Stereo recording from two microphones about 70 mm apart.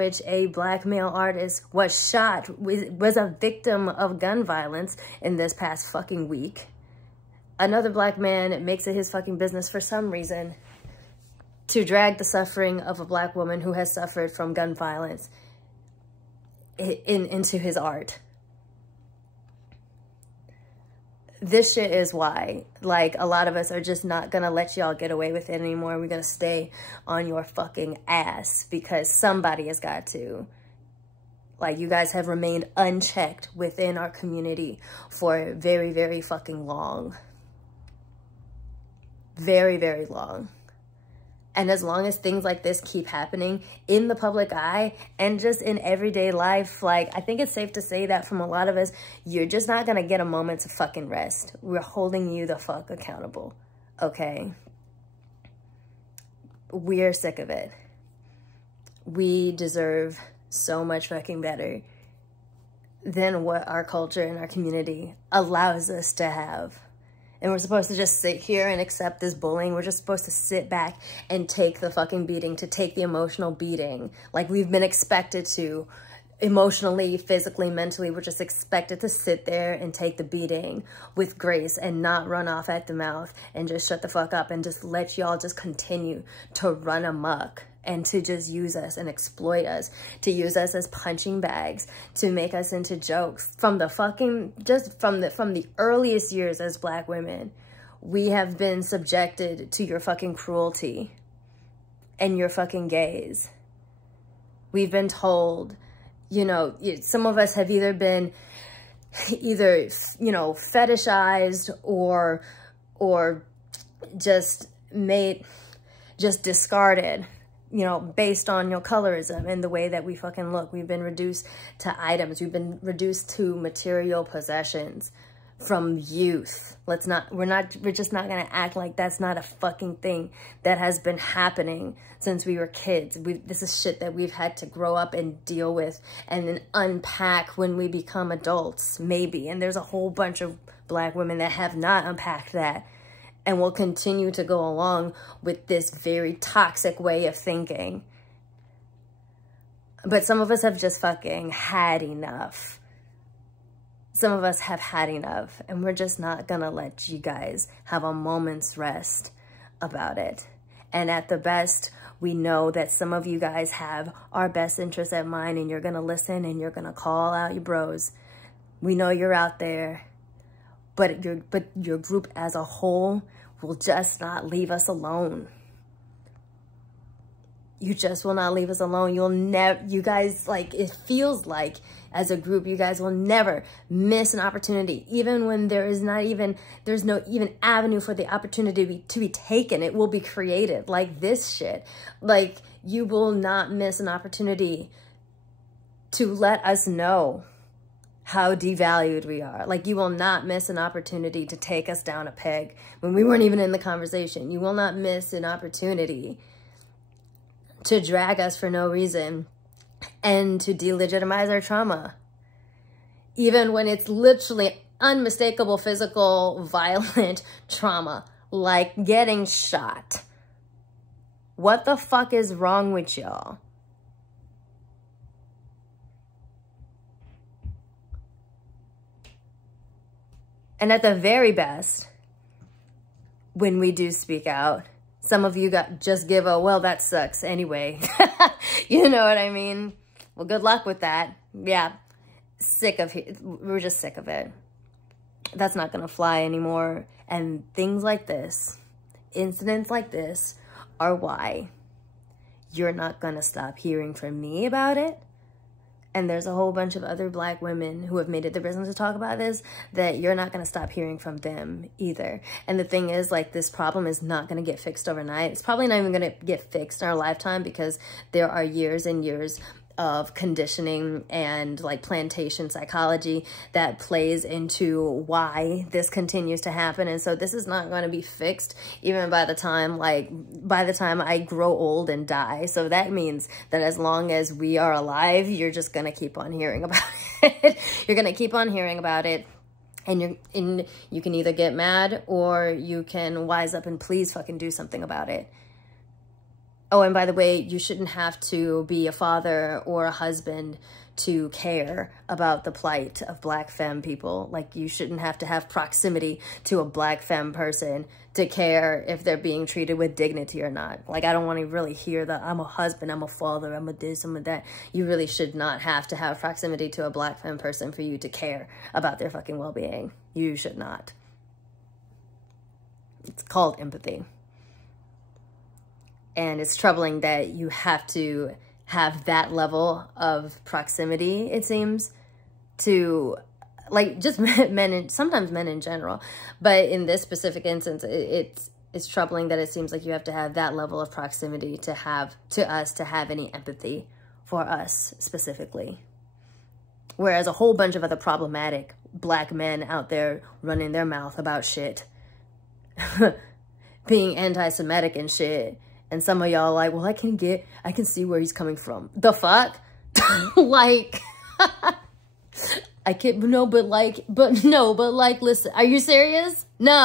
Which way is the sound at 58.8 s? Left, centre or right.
Left.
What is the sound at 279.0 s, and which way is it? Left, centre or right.
A woman's voice, left.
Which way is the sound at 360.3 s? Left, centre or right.
Left.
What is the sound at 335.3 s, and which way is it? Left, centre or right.
A woman's voice, left.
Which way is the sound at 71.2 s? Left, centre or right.
Left.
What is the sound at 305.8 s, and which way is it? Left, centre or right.
A woman's voice, left.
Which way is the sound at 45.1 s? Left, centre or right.
Left.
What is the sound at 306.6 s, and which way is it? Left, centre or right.
Speech, left.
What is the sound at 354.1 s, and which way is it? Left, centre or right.
A woman's voice, left.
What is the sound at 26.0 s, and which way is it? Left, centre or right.
Speech, left.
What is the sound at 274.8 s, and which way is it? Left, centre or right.
A woman's voice, left.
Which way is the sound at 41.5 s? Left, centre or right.
Left.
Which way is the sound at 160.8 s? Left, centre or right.
Left.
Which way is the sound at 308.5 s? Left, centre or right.
Left.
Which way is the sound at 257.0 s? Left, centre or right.
Left.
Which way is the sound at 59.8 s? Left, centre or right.
Left.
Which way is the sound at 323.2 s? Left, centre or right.
Left.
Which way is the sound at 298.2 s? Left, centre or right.
Left.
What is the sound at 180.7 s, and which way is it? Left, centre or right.
A woman's voice, left.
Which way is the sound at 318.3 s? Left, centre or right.
Left.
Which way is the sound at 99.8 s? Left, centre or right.
Left.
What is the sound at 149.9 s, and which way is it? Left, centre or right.
A woman's voice, left.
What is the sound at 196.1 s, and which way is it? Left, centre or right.
A woman's voice, left.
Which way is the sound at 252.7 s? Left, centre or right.
Left.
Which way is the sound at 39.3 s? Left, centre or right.
Left.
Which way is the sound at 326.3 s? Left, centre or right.
Left.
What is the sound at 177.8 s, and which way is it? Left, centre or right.
A woman's voice, left.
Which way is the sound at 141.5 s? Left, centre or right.
Left.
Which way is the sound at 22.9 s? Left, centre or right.
Left.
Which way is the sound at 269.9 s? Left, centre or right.
Left.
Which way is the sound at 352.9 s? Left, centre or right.
Left.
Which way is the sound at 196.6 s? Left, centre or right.
Left.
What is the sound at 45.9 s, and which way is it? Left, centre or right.
A woman's voice, left.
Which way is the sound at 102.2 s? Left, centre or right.
Left.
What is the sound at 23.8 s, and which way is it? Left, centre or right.
A woman's voice, left.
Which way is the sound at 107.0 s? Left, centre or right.
Left.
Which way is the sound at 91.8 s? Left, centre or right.
Left.